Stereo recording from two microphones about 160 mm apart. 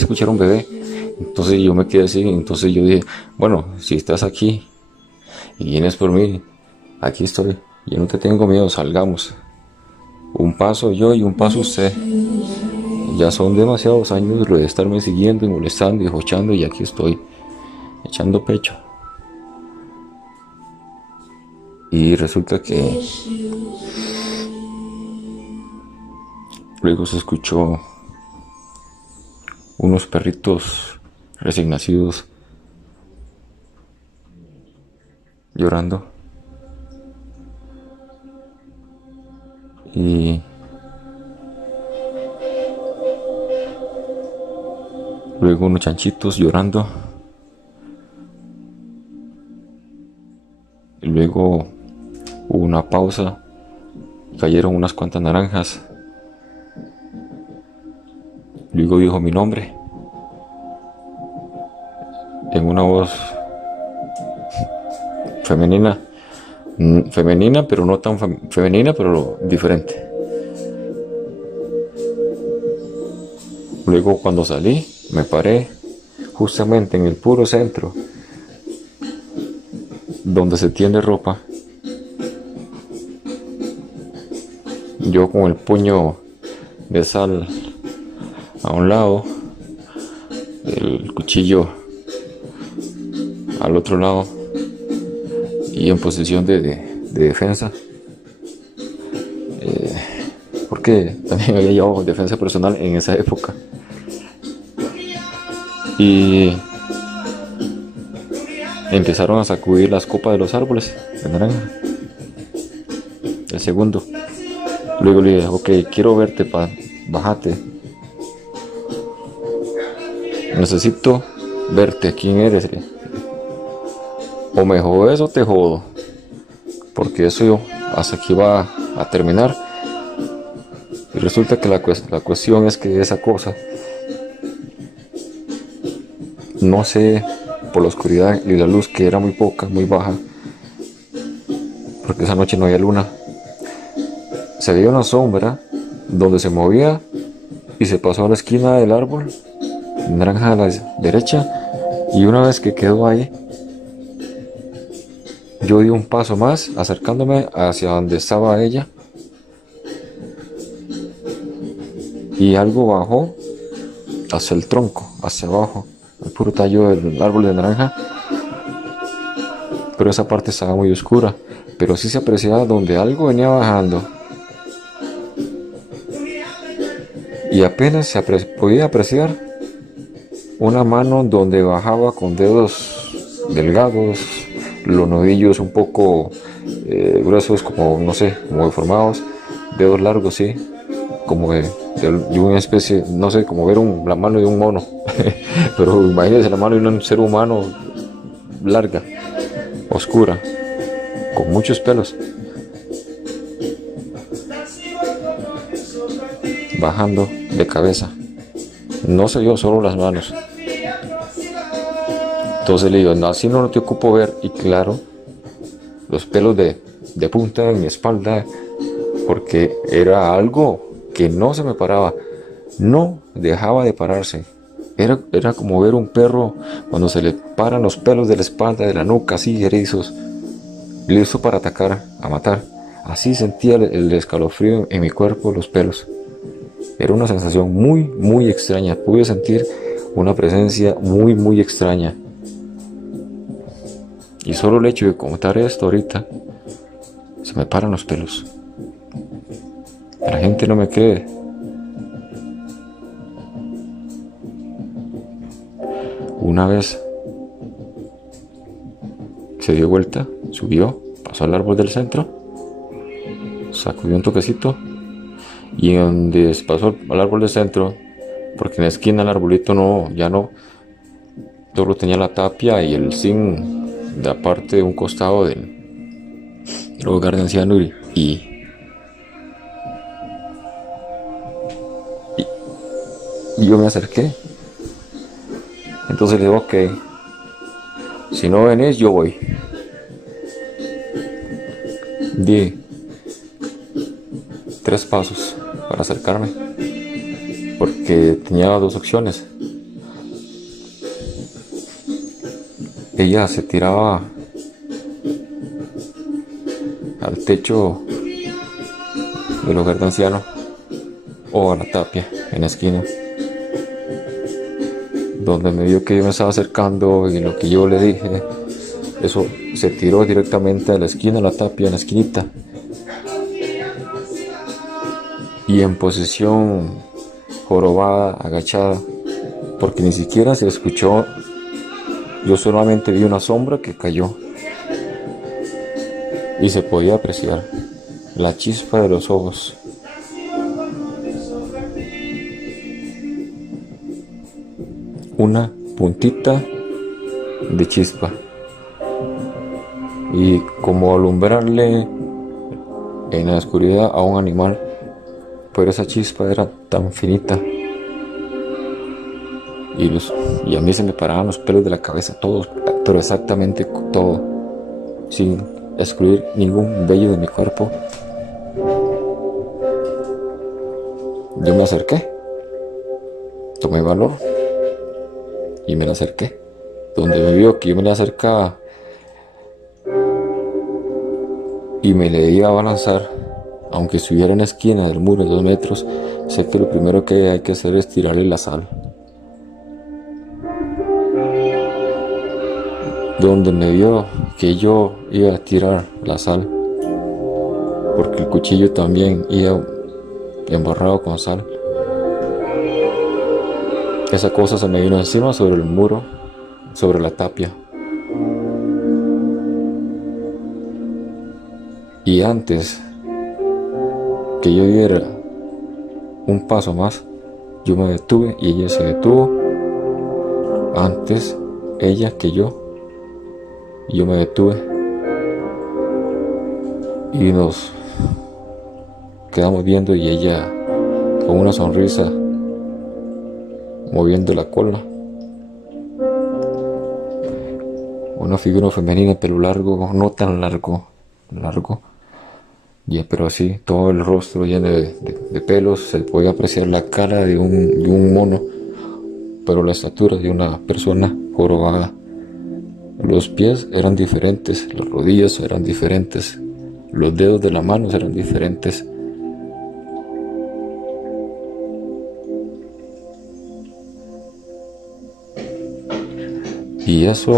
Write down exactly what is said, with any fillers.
escuchar un bebé. Entonces yo me quedé así, entonces yo dije, bueno, si estás aquí y vienes por mí, aquí estoy, yo no te tengo miedo, salgamos. Un paso yo y un paso usted. Ya son demasiados años de estarme siguiendo y molestando y jochando, y aquí estoy, echando pecho. Y resulta que luego se escuchó unos perritos recién nacidos llorando, y luego unos chanchitos llorando, y luego hubo una pausa, cayeron unas cuantas naranjas, luego dijo mi nombre en una voz femenina, femenina pero no tan fem femenina, pero diferente. Luego cuando salí, me paré justamente en el puro centro donde se tiende ropa, yo con el puño de sal a un lado, el cuchillo al otro lado, y en posición de, de, de defensa, eh, porque también había llevado defensa personal en esa época. Y empezaron a sacudir las copas de los árboles de naranja. El segundo. Luego le dije, ok, quiero verte, pa, bájate. Necesito verte, ¿quién eres? O me jodes o te jodo, porque eso yo hasta aquí va a terminar. Y resulta que la, la cuestión es que esa cosa, no sé, por la oscuridad y la luz que era muy poca, muy baja, porque esa noche no había luna, se veía una sombra donde se movía y se pasó a la esquina del árbol, naranja a la derecha, y una vez que quedó ahí, yo di un paso más acercándome hacia donde estaba ella, y algo bajó hacia el tronco, hacia abajo, el puro tallo del árbol de naranja, pero esa parte estaba muy oscura, pero sí se apreciaba donde algo venía bajando, y apenas se apre podía apreciar una mano donde bajaba con dedos delgados, los nudillos un poco eh, gruesos, como no sé, como deformados, dedos largos, sí, como de, de, de una especie, no sé, como ver un, la mano de un mono, pero imagínense la mano de un ser humano larga, oscura, con muchos pelos, bajando de cabeza. No se vio solo las manos. Entonces le digo, no, así no te ocupo ver. Y claro, los pelos de, de punta en mi espalda, porque era algo que no se me paraba, no dejaba de pararse. Era, era como ver un perro cuando se le paran los pelos de la espalda, de la nuca, así erizos, listo para atacar, a matar. Así sentía el, el escalofrío en mi cuerpo, los pelos. Era una sensación muy, muy extraña. Pude sentir una presencia muy, muy extraña. Y solo el hecho de contar esto ahorita Se me paran los pelos. La gente no me cree. Una vez se dio vuelta, subió, pasó al árbol del centro, sacudió un toquecito y donde pasó al árbol del centro, porque en la esquina el arbolito no, ya no, todo tenía la tapia y el zinc de la parte de un costado del hogar de anciano y, y, y yo me acerqué. Entonces le digo, ok, si no venís yo voy. Di tres pasos para acercarme, porque tenía dos opciones. Ella se tiraba al techo del hogar de anciano o a la tapia en la esquina, donde me vio que yo me estaba acercando y lo que yo le dije, eso se tiró directamente a la esquina, a la tapia, en la esquinita. Y en posición jorobada, agachada, porque ni siquiera se escuchó, yo solamente vi una sombra que cayó y se podía apreciar la chispa de los ojos. Una puntita de chispa y como alumbrarle en la oscuridad a un animal, pero esa chispa era tan finita y, los, y a mí se me paraban los pelos de la cabeza, todos, pero exactamente todo, sin excluir ningún vello de mi cuerpo. Yo me acerqué, tomé valor y me la acerqué. Donde me vio que yo me le acercaba y me le iba a balanzar, aunque estuviera en la esquina del muro de dos metros, sé que lo primero que hay que hacer es tirarle la sal. Donde me vio que yo iba a tirar la sal, porque el cuchillo también iba embarrado con sal, esa cosa se me vino encima sobre el muro, sobre la tapia. Y antes que yo diera un paso más, yo me detuve y ella se detuvo. Antes ella que yo, y yo me detuve. Y nos quedamos viendo y ella con una sonrisa, moviendo la cola. Una figura femenina, pelo largo, no tan largo, largo, ya, pero así, todo el rostro lleno de, de, de pelos, se podía apreciar la cara de un, de un mono, pero la estatura de una persona jorobada. Los pies eran diferentes, las rodillas eran diferentes, los dedos de la mano eran diferentes. Y eso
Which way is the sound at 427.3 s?
20° left (ahead or behind).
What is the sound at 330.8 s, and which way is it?
Speech, 15° left (ahead or behind).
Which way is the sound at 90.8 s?
5° right (ahead or behind).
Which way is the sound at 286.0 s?
Centre (ahead or behind).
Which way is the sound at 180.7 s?
15° left (ahead or behind).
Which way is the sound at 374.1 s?
30° left (ahead or behind).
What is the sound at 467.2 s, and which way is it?
Mantra, 55° left (ahead or behind).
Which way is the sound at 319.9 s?
25° left (ahead or behind).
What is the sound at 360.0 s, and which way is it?
Speech, 30° left (ahead or behind).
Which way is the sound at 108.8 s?
10° right (ahead or behind).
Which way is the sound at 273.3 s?
20° left (ahead or behind).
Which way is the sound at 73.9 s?
10° left (ahead or behind).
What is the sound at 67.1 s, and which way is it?
A man's voice, centre (ahead or behind).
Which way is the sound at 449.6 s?
30° left (ahead or behind).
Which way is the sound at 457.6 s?
40° left (ahead or behind).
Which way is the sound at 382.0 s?
25° left (ahead or behind).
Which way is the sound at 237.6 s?
30° left (ahead or behind).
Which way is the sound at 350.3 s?
20° left (ahead or behind).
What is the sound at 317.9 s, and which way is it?
Speech, 35° left (ahead or behind).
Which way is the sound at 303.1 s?
15° left (ahead or behind).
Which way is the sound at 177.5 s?
Centre (ahead or behind).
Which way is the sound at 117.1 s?
15° right (ahead or behind).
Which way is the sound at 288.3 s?
Centre (ahead or behind).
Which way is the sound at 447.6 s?
70° left (ahead or behind).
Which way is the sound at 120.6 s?
Centre (ahead or behind).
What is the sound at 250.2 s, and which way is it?
Speech, 10° left (ahead or behind).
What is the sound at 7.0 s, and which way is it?
Speech, 15° right (ahead or behind).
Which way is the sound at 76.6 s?
10° right (ahead or behind).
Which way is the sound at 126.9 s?
Centre (ahead or behind).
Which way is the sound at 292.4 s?
10° left (ahead or behind).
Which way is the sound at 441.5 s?
20° left (ahead or behind).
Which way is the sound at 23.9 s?
30° left (ahead or behind).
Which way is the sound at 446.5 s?
35° left (ahead or behind).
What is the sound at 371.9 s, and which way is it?
Speech, 20° left (ahead or behind).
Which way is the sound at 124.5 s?
5° right (ahead or behind).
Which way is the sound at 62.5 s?
5° left (ahead or behind).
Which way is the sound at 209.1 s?
Centre (ahead or behind).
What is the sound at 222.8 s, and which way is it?
Speech, 20° left (ahead or behind).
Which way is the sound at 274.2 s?
Centre (ahead or behind).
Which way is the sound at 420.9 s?
25° left (ahead or behind).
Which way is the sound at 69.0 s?
10° right (ahead or behind).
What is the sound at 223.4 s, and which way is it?
Speech, centre (ahead or behind).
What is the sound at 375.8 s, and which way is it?
Speech, 35° left (ahead or behind).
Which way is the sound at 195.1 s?
10° right (ahead or behind).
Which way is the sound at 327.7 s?
10° left (ahead or behind).